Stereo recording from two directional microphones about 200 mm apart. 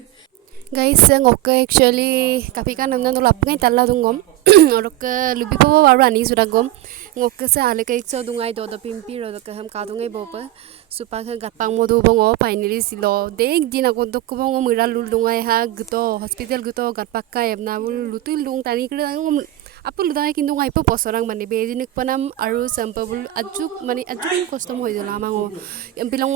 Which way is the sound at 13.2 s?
50° right (ahead or behind).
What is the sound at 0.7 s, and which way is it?
Speech, 55° right (ahead or behind).